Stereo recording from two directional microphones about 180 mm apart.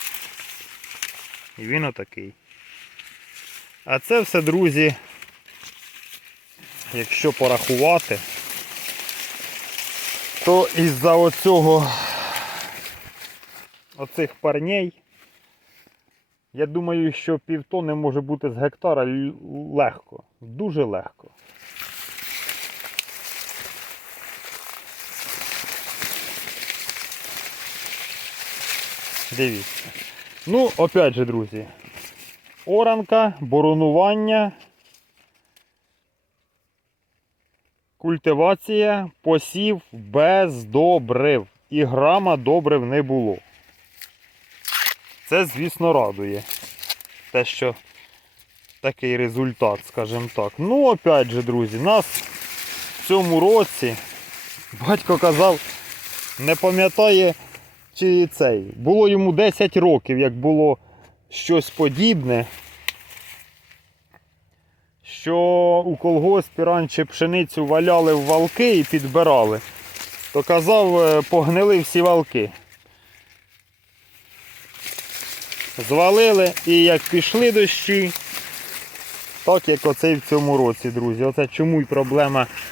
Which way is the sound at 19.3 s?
10° right (ahead or behind).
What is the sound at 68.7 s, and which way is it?
Speech, centre (ahead or behind).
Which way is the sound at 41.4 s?
Centre (ahead or behind).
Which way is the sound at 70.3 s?
20° right (ahead or behind).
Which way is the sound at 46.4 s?
25° right (ahead or behind).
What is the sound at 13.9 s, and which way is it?
Speech, 5° left (ahead or behind).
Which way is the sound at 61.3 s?
35° right (ahead or behind).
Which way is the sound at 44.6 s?
30° right (ahead or behind).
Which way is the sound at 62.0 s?
30° right (ahead or behind).